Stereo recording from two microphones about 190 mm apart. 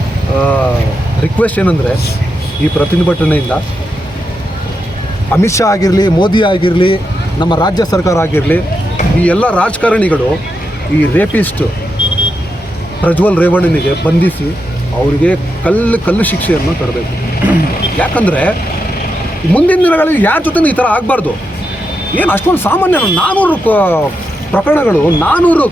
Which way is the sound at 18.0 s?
10° left (ahead or behind).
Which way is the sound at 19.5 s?
10° left (ahead or behind).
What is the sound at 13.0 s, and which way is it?
Speech, 10° left (ahead or behind).